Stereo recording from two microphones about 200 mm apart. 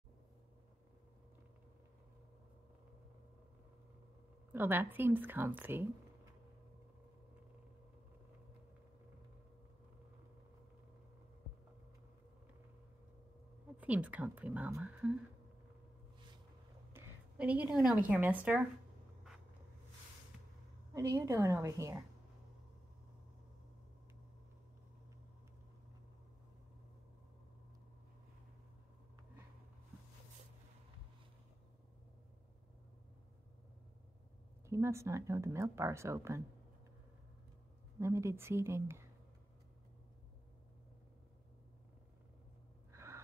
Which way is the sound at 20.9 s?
15° right (ahead or behind).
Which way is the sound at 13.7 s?
5° right (ahead or behind).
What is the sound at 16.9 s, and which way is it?
A woman's voice, 5° right (ahead or behind).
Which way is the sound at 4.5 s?
10° right (ahead or behind).